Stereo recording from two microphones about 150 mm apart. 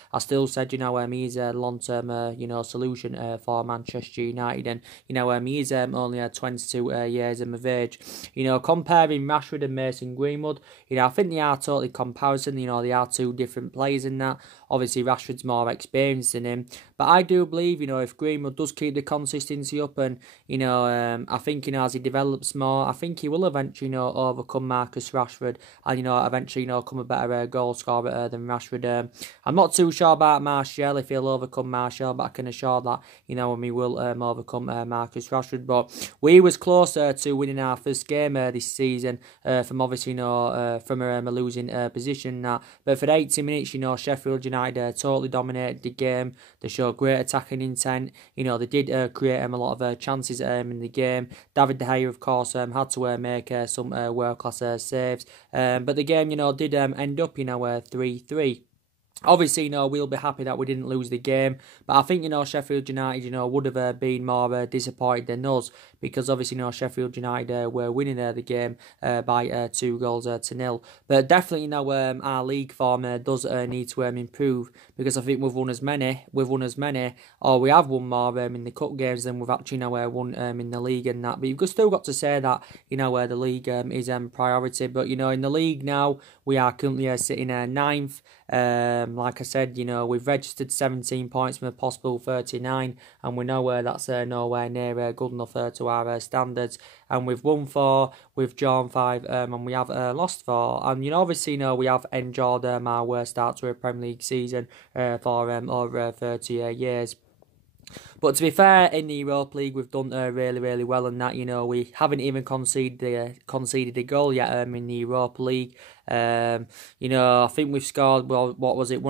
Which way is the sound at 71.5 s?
35° right (ahead or behind).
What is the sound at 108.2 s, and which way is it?
Speech, 30° right (ahead or behind).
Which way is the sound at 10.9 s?
25° right (ahead or behind).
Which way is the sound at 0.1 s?
25° right (ahead or behind).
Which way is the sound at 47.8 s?
30° right (ahead or behind).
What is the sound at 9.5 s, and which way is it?
Speech, 10° right (ahead or behind).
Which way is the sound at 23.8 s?
25° right (ahead or behind).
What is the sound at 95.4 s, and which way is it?
Speech, 30° right (ahead or behind).